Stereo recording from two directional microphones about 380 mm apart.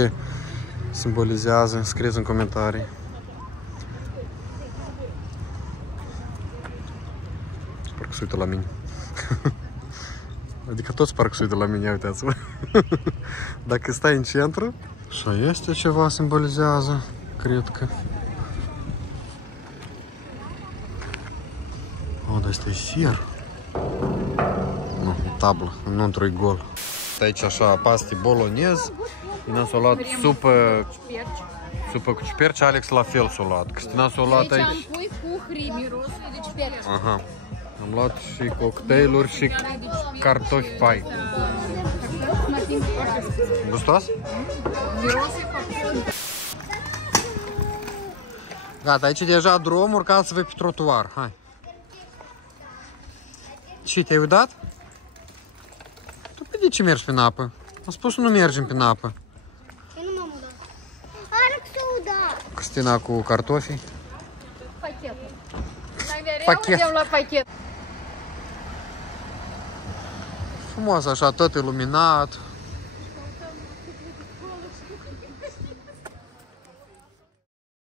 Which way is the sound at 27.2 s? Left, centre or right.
Left.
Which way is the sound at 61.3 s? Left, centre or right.
Left.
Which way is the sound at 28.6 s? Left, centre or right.
Left.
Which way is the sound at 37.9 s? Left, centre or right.
Left.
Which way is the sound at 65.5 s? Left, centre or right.
Centre.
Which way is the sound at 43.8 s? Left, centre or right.
Left.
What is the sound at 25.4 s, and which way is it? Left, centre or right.
Speech, centre.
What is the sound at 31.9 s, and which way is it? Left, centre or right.
Speech, left.